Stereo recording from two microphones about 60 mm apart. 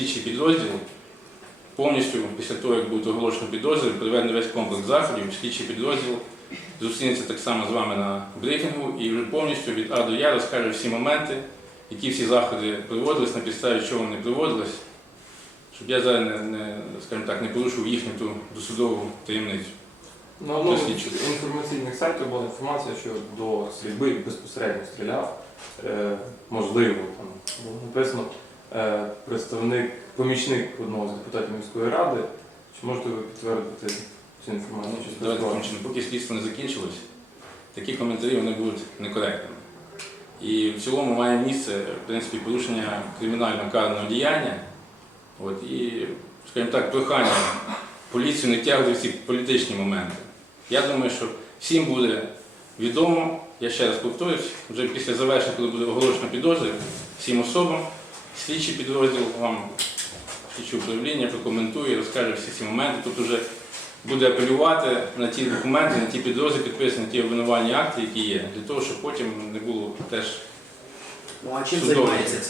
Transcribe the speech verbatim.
Слідчий підрозділ повністю, після того, як буде оголошено підозру, проведено весь комплекс заходів, слідчий підрозділ зустрінеться так само з вами на брифінгу і вже повністю від А до Я розкаже всі моменти, які всі заходи проводились, на підставі чого вони проводились, щоб я зараз не, не, скажімо так, не порушив їхню ту досудову таємницю. На одному з інформаційних сайтів була інформація, що до стрільби безпосередньо стріляв, е, можливо, там було написано, е, представник, помічник одного з депутатів міської ради. Чи можете ви підтвердити цю інформацію? Ну, давайте таким чином, поки слідство не закінчилось, такі коментарі вони будуть некоректними. І в цілому має місце, в принципі, порушення кримінального карного діяння. От, і, скажімо так, прохання поліцію не тягнути в ці політичні моменти. Я думаю, що всім буде відомо, я ще раз повторюсь, вже після завершення, коли буде оголошено підозри, всім особам, слідчий підрозділ вам, слідче управління прокоментує, розкаже всі ці моменти. Тут вже буде апелювати на ті документи, на ті підозри, підписані, ті обвинувальні акти, які є, для того, щоб потім не було теж... Ну а чим займається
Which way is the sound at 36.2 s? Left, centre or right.
Centre.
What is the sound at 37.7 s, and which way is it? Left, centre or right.
Speech, centre.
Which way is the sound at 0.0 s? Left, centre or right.
Centre.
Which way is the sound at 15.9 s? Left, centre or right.
Centre.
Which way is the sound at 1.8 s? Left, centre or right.
Centre.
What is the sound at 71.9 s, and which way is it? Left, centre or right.
Speech, centre.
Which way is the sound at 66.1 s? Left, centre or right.
Centre.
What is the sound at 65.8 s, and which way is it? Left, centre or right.
A man's voice, centre.